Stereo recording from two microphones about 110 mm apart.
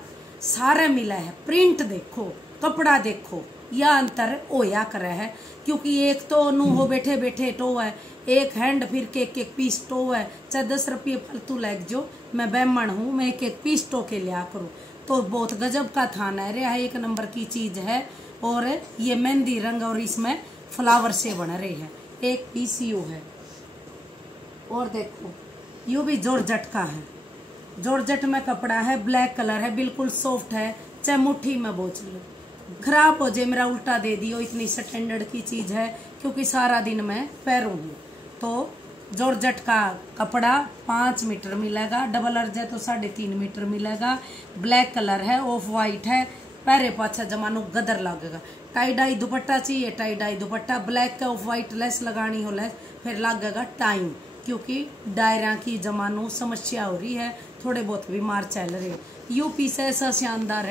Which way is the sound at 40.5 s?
10° left (ahead or behind).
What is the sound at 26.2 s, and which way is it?
A woman's voice, 5° left (ahead or behind).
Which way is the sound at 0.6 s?
5° left (ahead or behind).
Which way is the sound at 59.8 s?
10° left (ahead or behind).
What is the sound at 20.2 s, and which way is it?
A woman's voice, centre (ahead or behind).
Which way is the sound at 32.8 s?
10° left (ahead or behind).